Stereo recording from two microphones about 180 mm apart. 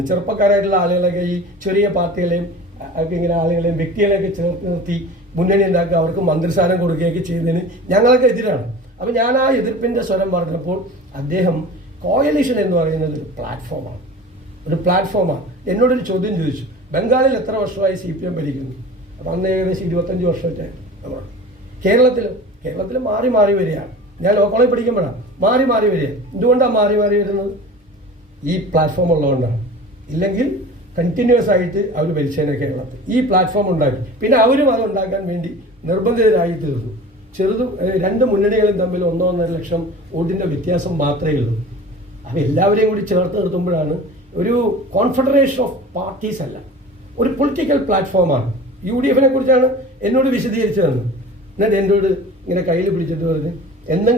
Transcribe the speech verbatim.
ചെറുപ്പക്കാരായിട്ടുള്ള ആളുകളൊക്കെ ഈ ചെറിയ പാർട്ടികളെയും ഒക്കെ ഇങ്ങനെ ആളുകളെയും വ്യക്തികളെയൊക്കെ ചേർത്ത് നിർത്തി മുന്നണി ഉണ്ടാക്കുക, അവർക്ക് മന്ത്രിസ്ഥാനം കൊടുക്കുകയൊക്കെ ചെയ്യുന്നതിന് ഞങ്ങളൊക്കെ എതിരാണ്. അപ്പം ഞാൻ ആ എതിർപ്പിൻ്റെ സ്വരം പറഞ്ഞപ്പോൾ അദ്ദേഹം കോയലിഷൻ എന്ന് പറയുന്നത് ഒരു പ്ലാറ്റ്ഫോമാണ് ഒരു പ്ലാറ്റ്ഫോമാണ് എന്നോടൊരു ചോദ്യം ചോദിച്ചു, ബംഗാളിൽ എത്ര വർഷമായി സി പി എം ഭരിക്കുന്നു? അപ്പം അന്ന് ഏകദേശം ഇരുപത്തഞ്ച് വർഷമായിട്ടായിരുന്നു. കേരളത്തിൽ കേരളത്തിൽ മാറി മാറി വരികയാണ്. ഞാൻ ലോ കോളേജ് പഠിക്കുമ്പോഴാണ് മാറി മാറി വരികയാണ്. എന്തുകൊണ്ടാണ് മാറി മാറി വരുന്നത്? ഈ പ്ലാറ്റ്ഫോം ഉള്ളതുകൊണ്ടാണ്. ഇല്ലെങ്കിൽ കണ്ടിന്യൂസ് ആയിട്ട് അവർ ഭരിച്ചേനെ കേരളത്തിൽ. ഈ പ്ലാറ്റ്ഫോം ഉണ്ടാക്കി, പിന്നെ അവരും അത് ഉണ്ടാക്കാൻ വേണ്ടി നിർബന്ധിതരായി തീർന്നു. ചെറുതും രണ്ട് മുന്നണികളും തമ്മിൽ ഒന്നോ ഒന്നര ലക്ഷം വോട്ടിൻ്റെ വ്യത്യാസം മാത്രമേ ഉള്ളൂ. അപ്പം എല്ലാവരെയും കൂടി ചേർത്ത് നിർത്തുമ്പോഴാണ് ഒരു കോൺഫെഡറേഷൻ ഓഫ് പാർട്ടീസ് അല്ല, ഒരു പൊളിറ്റിക്കൽ പ്ലാറ്റ്ഫോമാണ്. യു ഡി എഫിനെ കുറിച്ചാണ് എന്നോട് വിശദീകരിച്ചു തന്നത്. എന്നിട്ട് എന്നോട് ഇങ്ങനെ കയ്യിൽ പിടിച്ചിട്ട് പറഞ്ഞ് എന്തെങ്കിലും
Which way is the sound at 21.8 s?
50° right (ahead or behind).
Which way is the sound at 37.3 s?
45° right (ahead or behind).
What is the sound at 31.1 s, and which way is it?
Speech, 50° right (ahead or behind).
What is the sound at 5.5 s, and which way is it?
A man's voice, 50° right (ahead or behind).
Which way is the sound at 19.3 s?
50° right (ahead or behind).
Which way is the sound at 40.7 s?
45° right (ahead or behind).